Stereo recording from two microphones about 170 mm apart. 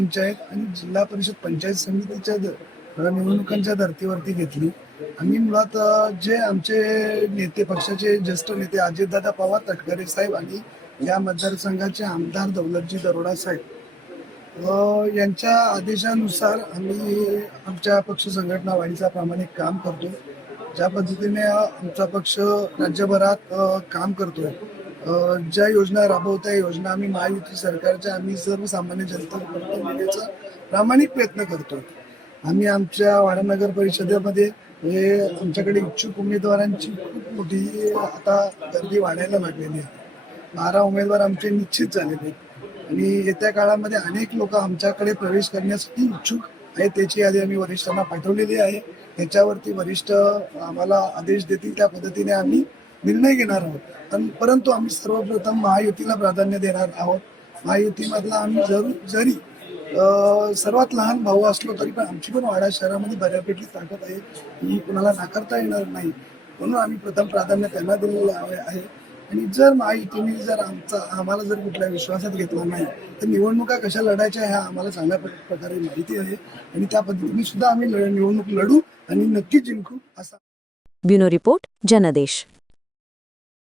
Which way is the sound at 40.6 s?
20° right (ahead or behind).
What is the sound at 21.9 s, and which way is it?
Speech, 20° right (ahead or behind).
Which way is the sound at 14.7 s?
20° right (ahead or behind).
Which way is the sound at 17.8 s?
20° right (ahead or behind).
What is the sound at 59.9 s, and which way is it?
A man's voice, 20° right (ahead or behind).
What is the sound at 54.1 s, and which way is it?
A man's voice, 20° right (ahead or behind).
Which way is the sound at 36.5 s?
25° right (ahead or behind).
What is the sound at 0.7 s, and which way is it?
Speech, 20° right (ahead or behind).